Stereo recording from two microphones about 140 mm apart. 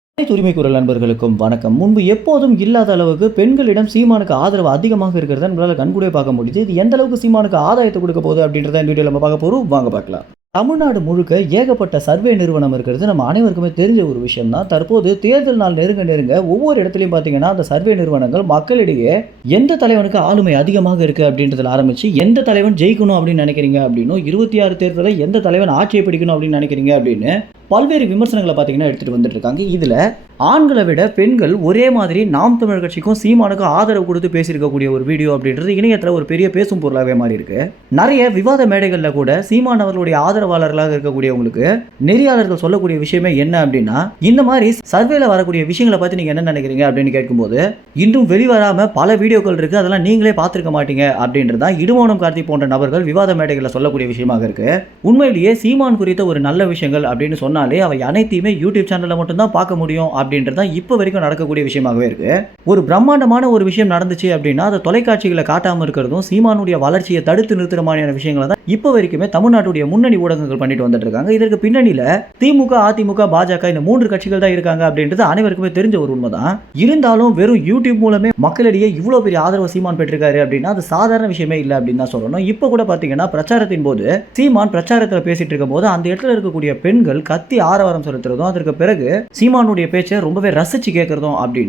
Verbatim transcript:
உரிமை குரல் நண்பர்களுக்கும் வணக்கம். முன்பு எப்போதும் இல்லாத அளவுக்கு பெண்களிடம் சீமானுக்கு ஆதரவு அதிகமாக இருக்கிறத நம்மளால கண்கூடே பார்க்க முடியுது. இது எந்த அளவுக்கு சீமானுக்கு ஆதாயத்தை கொடுக்க போகுது அப்படின்றத இந்த வீடியோவில் நம்ம பார்க்க போகிறோம். வாங்க பார்க்கலாம். தமிழ்நாடு முழுக்க ஏகப்பட்ட சர்வே நிறுவனம் இருக்கிறது நம்ம அனைவருக்குமே தெரிஞ்ச ஒரு விஷயம் தான். தற்போது தேர்தல் நாள் நெருங்க நெருங்க ஒவ்வொரு இடத்துலையும் பார்த்தீங்கன்னா அந்த சர்வே நிறுவனங்கள் மக்களிடையே எந்த தலைவனுக்கு ஆளுமை அதிகமாக இருக்குது அப்படின்றதுல ஆரம்பித்து எந்த தலைவன் ஜெயிக்கணும் அப்படின்னு நினைக்கிறீங்க அப்படின்னும் இருபத்தி ஆறு தேர்தலில் எந்த தலைவன் ஆட்சியை பிடிக்கணும் அப்படின்னு நினைக்கிறீங்க அப்படின்னு பல்வேறு விமர்சனங்களை பார்த்தீங்கன்னா எடுத்துகிட்டு வந்துட்டு இருக்காங்க. இதில் ஆண்களை விட பெண்கள் ஒரே மாதிரி நாம் தமிழர் கட்சிக்கும் சீமானுக்கும் ஆதரவு கொடுத்து பேசியிருக்கக்கூடிய ஒரு வீடியோ அப்படின்றது இணையத்தில் ஒரு பெரிய பேசும் பொருளாகவே மாறி இருக்கு. நிறைய விவாத மேடைகளில் கூட சீமான் அவர்களுடைய ஆதரவாளர்களாக இருக்கக்கூடியவங்களுக்கு நெறியாளர்கள் சொல்லக்கூடிய விஷயமே என்ன அப்படின்னா, இந்த மாதிரி சர்வேல வரக்கூடிய விஷயங்களை பற்றி நீங்கள் என்ன நினைக்கிறீங்க அப்படின்னு கேட்கும்போது இன்னும் வெளிவராமல் பல வீடியோக்கள் இருக்குது, அதெல்லாம் நீங்களே பார்த்துருக்க மாட்டீங்க அப்படின்றதான் இடுமோனம் கார்த்தி போன்ற நபர்கள் விவாத மேடைகளில் சொல்லக்கூடிய விஷயமாக இருக்கு. உண்மையிலேயே சீமான் குறித்த ஒரு நல்ல விஷயங்கள் அப்படின்னு சொன்னால் அவை அனைத்தையுமே யூடியூப் சேனல்ல மட்டும்தான் பார்க்க முடியும் அப்படின்றதான் இப்போ வரைக்கும் நடக்கக்கூடிய விஷயமாகவே இருக்கு. ஒரு பிரம்மாண்டமான ஒரு விஷயம் நடந்துச்சு அப்படின்னா அதை தொலைக்காட்சிகளை காட்டாமல் இருக்கிறதும் சீமானுடைய வளர்ச்சியை தடுத்து நிறுத்துற மாதிரியான விஷயங்களை தான் இப்போ வரைக்குமே தமிழ்நாட்டுடைய முன்னணி ஊடகங்கள் பண்ணிட்டு வந்துட்டு இருக்காங்க. இதற்கு பின்னணியில திமுக, அதிமுக, பாஜக இந்த மூன்று கட்சிகள் தான் இருக்காங்க அப்படின்றது அனைவருக்குமே தெரிஞ்ச ஒரு உண்மைதான். இருந்தாலும் வெறும் யூடியூப் மூலமே மக்களிடையே இவ்வளவு பெரிய ஆதரவு சீமான் பெற்றிருக்காரு அப்படின்னா அது சாதாரண விஷயமே இல்லை அப்படின்னு தான் சொல்லணும். இப்போ கூட பாத்தீங்கன்னா பிரச்சாரத்தின் போது சீமான் பிரச்சாரத்தில் பேசிட்டு இருக்கும் போது அந்த இடத்துல இருக்கக்கூடிய பெண்கள் கத்தி ஆரவாரம் செலுத்துறதும் அதற்கு பிறகு சீமானுடைய பேச்சை ரொம்பவே ரசிச்சு கேட்கறதும் அப்படின்னு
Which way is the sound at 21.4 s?
30° right (ahead or behind).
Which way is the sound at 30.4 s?
40° right (ahead or behind).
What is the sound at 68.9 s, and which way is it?
Speech, 15° right (ahead or behind).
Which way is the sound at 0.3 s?
30° right (ahead or behind).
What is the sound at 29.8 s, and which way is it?
Speech, 25° right (ahead or behind).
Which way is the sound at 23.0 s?
90° right.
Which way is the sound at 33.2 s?
10° right (ahead or behind).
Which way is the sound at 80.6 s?
20° right (ahead or behind).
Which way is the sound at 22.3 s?
60° right (ahead or behind).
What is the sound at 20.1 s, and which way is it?
Speech, 75° right (ahead or behind).